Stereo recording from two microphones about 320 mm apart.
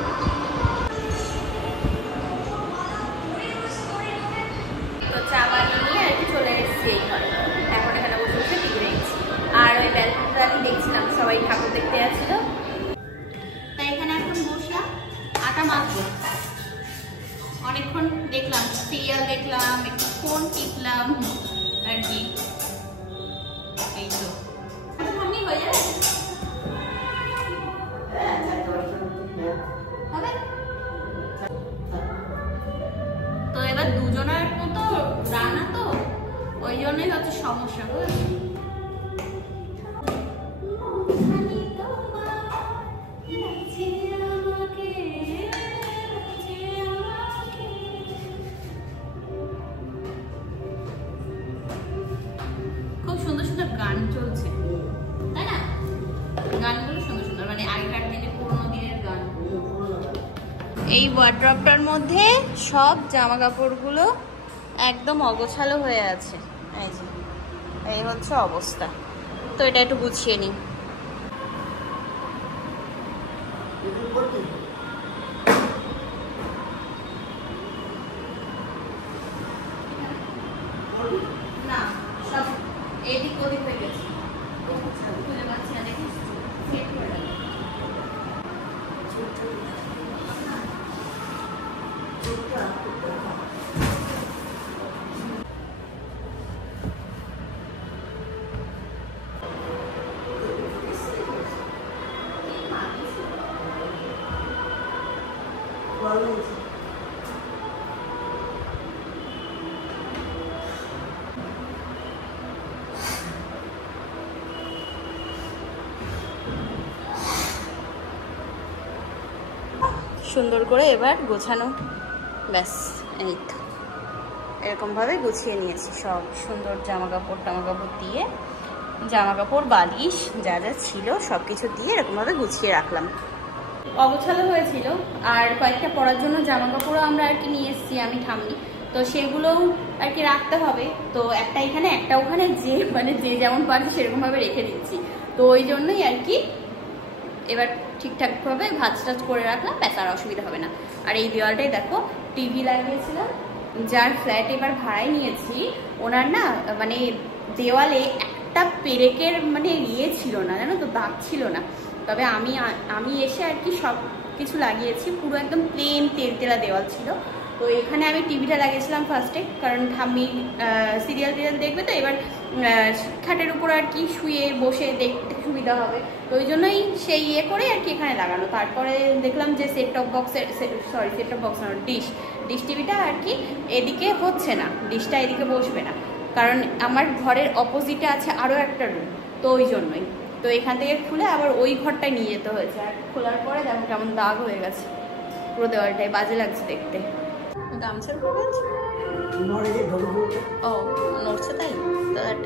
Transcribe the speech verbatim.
তো চা বানিয়ে নিয়ে আর কি চলে এসেছি এই ঘরে, এখন এখানে বসে বসে টিভি দেখছি। আর ওই ব্যালকনিতে আমি দেখছিলাম সবাই ঠাকুর দেখতে যাচ্ছিল, তাই এখানে এখন বসলাম আটা মাখবো। অনেকক্ষণ দেখলাম, সিরিয়াল দেখলাম, একটু ফোন টিপলাম আর কি। এই তো সামনেই হয়ে যাবে, তো এবার দুজনের মতো রান্না তো ওই জন্যই হচ্ছে সমস্যা। খুব সুন্দর সুন্দর গান চলছে তাই না, গানগুলো সুন্দর সুন্দর, মানে আগেকার দিনে পুরোনো দিনের গান। এই ওয়ার্ড্রপটার মধ্যে সব জামা কাপড়গুলো একদম অগোছালো হয়ে আছে, এই যে এই হচ্ছে অবস্থা। তো এটা একটু গুছিয়ে নিই। না সব এদিক ওদিক হয়ে গেছে, খুঁজে পাচ্ছি না, দেখিস সুন্দর করে এবার গোছানো, ব্যাস এই তো এরকমভাবে গুছিয়ে নিয়েছি সব সুন্দর জামা কাপড় টামা কাপড় দিয়ে, জামা কাপড় বালিশ যা যা ছিল সব কিছু দিয়ে এরকমভাবে গুছিয়ে রাখলাম। অগোছালো হয়েছিল, আর কয়েকটা পরার জন্য জামা কাপড়ও আমরা আর কি নিয়ে এসেছি আমি ঠাম্মি, তো সেগুলোও আর কি রাখতে হবে। তো একটা এখানে একটা ওখানে, যে মানে যে যেমন পারছে সেরকমভাবে রেখে দিচ্ছি। তো ওই জন্যই আর কি এবার ঠিকঠাকভাবে ভাজ টাজ করে রাখলাম, ব্যাস আর অসুবিধা হবে না। আর এই দেওয়ালটাই দেখো টিভি লাগিয়েছিলাম, যার ফ্ল্যাট এবার ভাড়ায় নিয়েছি ওনার না মানে দেওয়ালে একটা পেরেকের মানে ইয়ে ছিল না জানো তো, দাগ ছিল না। তবে আমি আমি এসে আর কি সব কিছু লাগিয়েছি, পুরো একদম প্লেন তেলতেলা দেওয়াল ছিল। তো এখানে আমি টিভিটা লাগিয়েছিলাম ফার্স্টে, কারণ ঠাম্মি সিরিয়াল টিরিয়াল দেখবে, তো এবার খাটের উপর আর কি শুয়ে বসে দেখতে সুবিধা হবে, তো ওই জন্যই সেই ইয়ে করে আর কি এখানে লাগানো। তারপরে দেখলাম যে সেট টপ বক্সের সরি সেট টপ বক্স না ডিশ ডিশ টিভিটা আর কি এদিকে হচ্ছে না, ডিশটা এদিকে বসবে না, কারণ আমার ঘরের অপোজিটে আছে আরও একটা রুম, তো ওই জন্যই। তো এখান থেকে খুলে আবার ওই ঘরটায় নিয়ে যেতে হয়েছে, আর খোলার পরে দেখো কেমন দাগ হয়ে গেছে পুরো দেওয়ালটাই, বাজে লাগছে দেখতে। গামছার ও নড়ছে তাই তো।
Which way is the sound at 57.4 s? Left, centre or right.
Centre.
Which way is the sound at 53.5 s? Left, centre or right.
Centre.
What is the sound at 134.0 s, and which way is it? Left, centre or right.
A woman's voice, centre.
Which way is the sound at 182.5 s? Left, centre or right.
Centre.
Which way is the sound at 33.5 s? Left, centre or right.
Centre.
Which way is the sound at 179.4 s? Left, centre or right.
Centre.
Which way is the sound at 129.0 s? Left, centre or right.
Centre.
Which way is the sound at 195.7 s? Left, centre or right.
Centre.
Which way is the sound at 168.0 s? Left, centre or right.
Centre.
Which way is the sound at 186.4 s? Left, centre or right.
Centre.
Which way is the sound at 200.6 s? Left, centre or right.
Centre.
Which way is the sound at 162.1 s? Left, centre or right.
Centre.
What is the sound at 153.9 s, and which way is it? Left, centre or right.
A woman's voice, centre.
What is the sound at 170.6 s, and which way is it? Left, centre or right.
A woman's voice, centre.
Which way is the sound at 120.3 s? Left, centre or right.
Centre.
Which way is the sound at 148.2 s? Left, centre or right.
Centre.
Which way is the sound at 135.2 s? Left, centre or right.
Centre.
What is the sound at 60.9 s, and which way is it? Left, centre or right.
A woman's voice, left.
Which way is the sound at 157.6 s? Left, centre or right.
Centre.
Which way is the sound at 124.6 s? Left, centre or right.
Centre.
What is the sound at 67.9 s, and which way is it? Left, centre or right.
Speech, centre.